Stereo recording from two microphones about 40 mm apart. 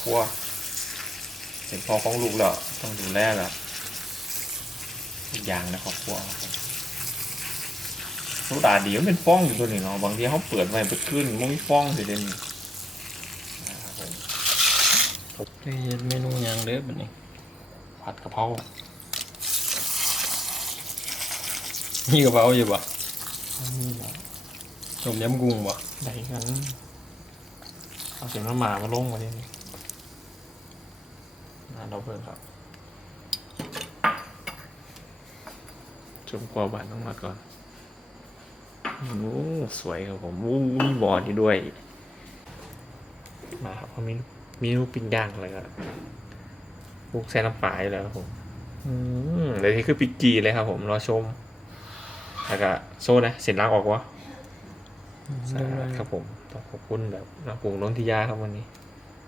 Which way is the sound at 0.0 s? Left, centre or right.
Centre.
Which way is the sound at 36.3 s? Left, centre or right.
Centre.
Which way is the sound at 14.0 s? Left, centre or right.
Centre.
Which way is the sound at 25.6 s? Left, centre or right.
Centre.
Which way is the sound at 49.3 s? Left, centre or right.
Centre.